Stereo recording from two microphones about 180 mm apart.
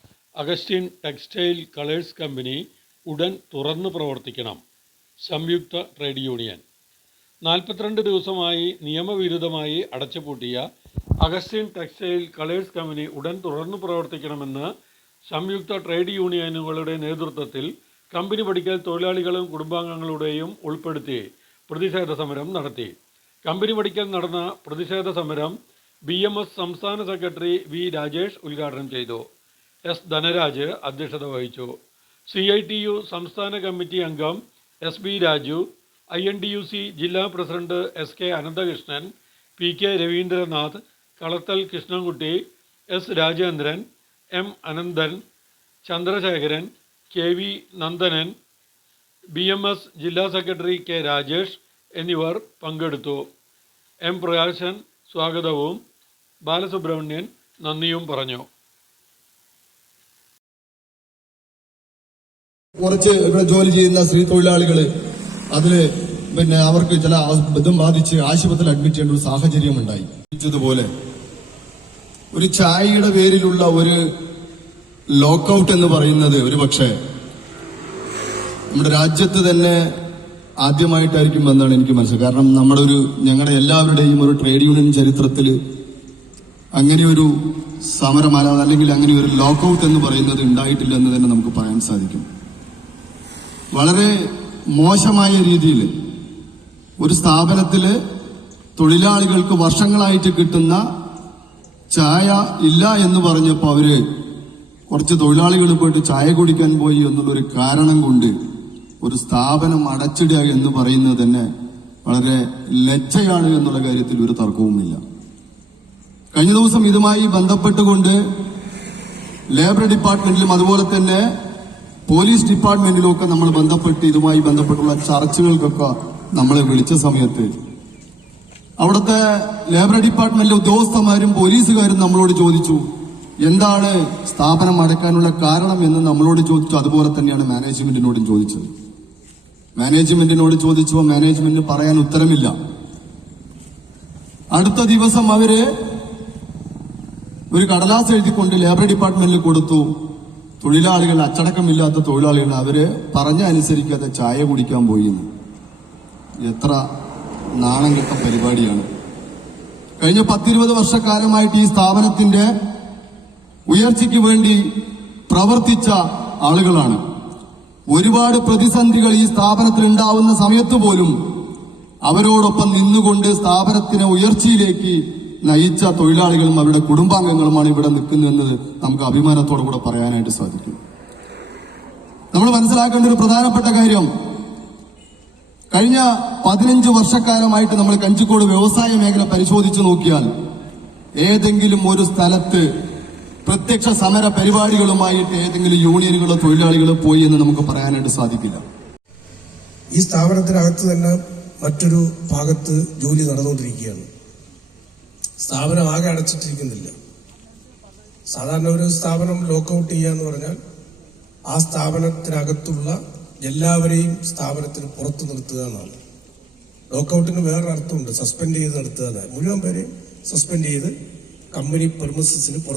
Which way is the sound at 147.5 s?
25° right (ahead or behind).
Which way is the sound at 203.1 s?
20° left (ahead or behind).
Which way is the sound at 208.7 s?
20° left (ahead or behind).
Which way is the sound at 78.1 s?
70° right (ahead or behind).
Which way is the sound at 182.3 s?
25° right (ahead or behind).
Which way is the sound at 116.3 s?
25° right (ahead or behind).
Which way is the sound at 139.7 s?
25° right (ahead or behind).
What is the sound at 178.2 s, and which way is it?
A man's voice, 25° right (ahead or behind).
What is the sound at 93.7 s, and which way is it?
A man's voice, 25° right (ahead or behind).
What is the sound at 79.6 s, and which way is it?
A man's voice, 30° right (ahead or behind).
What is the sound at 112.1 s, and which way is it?
A man's voice, 25° right (ahead or behind).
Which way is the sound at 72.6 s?
35° right (ahead or behind).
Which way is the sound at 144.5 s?
25° right (ahead or behind).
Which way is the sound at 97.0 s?
25° right (ahead or behind).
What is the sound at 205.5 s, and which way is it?
A man's voice, 20° left (ahead or behind).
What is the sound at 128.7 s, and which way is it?
A man's voice, 25° right (ahead or behind).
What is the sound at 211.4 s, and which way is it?
A man's voice, 20° left (ahead or behind).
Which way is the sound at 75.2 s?
30° right (ahead or behind).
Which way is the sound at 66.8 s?
35° right (ahead or behind).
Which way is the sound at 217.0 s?
20° left (ahead or behind).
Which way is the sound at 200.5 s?
20° left (ahead or behind).